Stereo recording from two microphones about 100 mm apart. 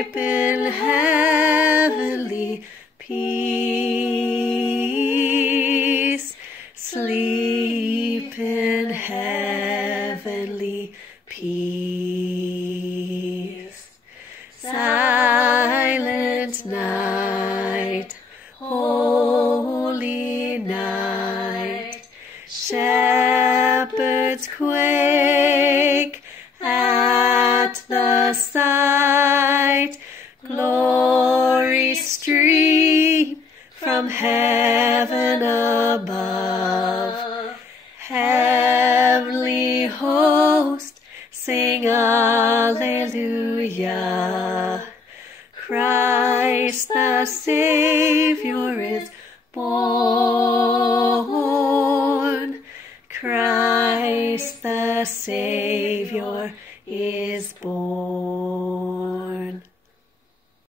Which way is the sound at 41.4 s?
25° right (ahead or behind).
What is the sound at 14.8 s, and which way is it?
Music, 15° right (ahead or behind).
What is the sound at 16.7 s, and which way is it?
Female singing, 15° right (ahead or behind).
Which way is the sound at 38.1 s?
20° right (ahead or behind).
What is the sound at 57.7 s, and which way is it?
Mantra, centre (ahead or behind).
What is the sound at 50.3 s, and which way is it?
Music, 35° left (ahead or behind).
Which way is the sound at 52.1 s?
25° right (ahead or behind).